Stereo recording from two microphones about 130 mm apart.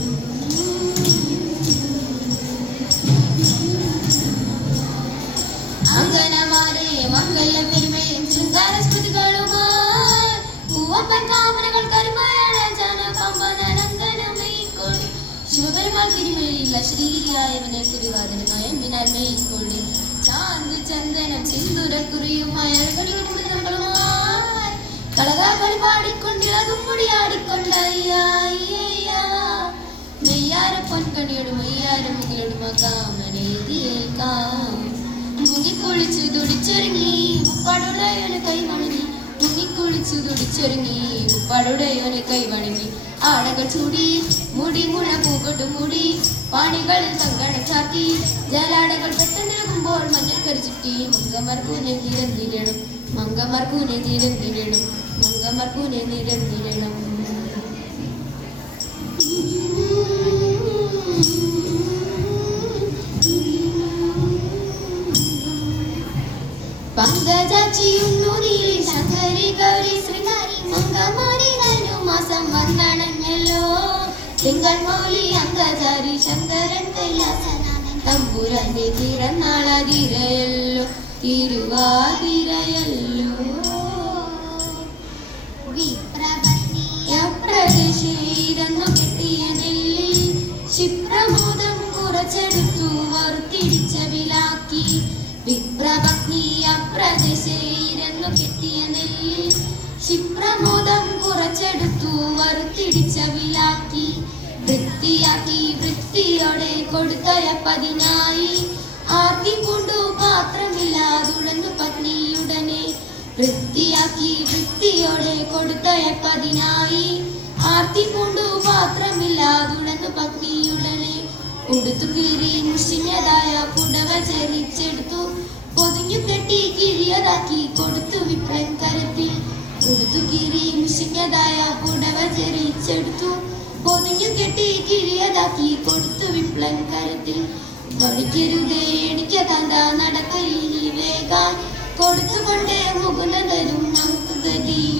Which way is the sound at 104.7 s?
45° right (ahead or behind).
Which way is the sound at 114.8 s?
50° right (ahead or behind).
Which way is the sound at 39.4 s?
45° right (ahead or behind).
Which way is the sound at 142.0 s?
55° right (ahead or behind).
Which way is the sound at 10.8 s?
45° right (ahead or behind).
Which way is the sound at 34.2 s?
40° right (ahead or behind).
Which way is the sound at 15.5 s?
40° right (ahead or behind).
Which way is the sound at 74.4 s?
45° right (ahead or behind).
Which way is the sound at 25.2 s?
40° right (ahead or behind).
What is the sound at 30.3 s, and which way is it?
Music, 45° right (ahead or behind).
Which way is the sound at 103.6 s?
45° right (ahead or behind).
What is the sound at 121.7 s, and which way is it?
Speech, 50° right (ahead or behind).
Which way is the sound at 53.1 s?
45° right (ahead or behind).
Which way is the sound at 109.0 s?
45° right (ahead or behind).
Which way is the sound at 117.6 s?
45° right (ahead or behind).